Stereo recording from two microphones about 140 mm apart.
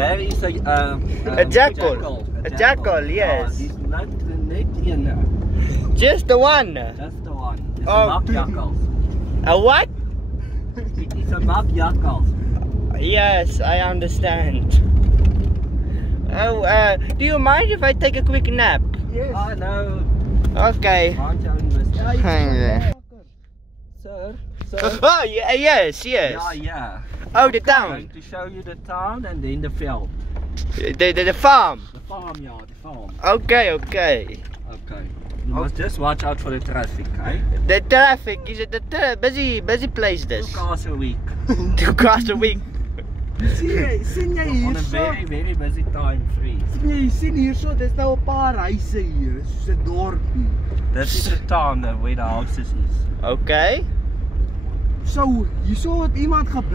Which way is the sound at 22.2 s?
5° right (ahead or behind).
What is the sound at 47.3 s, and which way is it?
Speech, 90° right.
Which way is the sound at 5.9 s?
40° right (ahead or behind).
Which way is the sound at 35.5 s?
5° left (ahead or behind).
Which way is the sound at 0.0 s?
30° left (ahead or behind).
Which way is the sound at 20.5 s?
30° right (ahead or behind).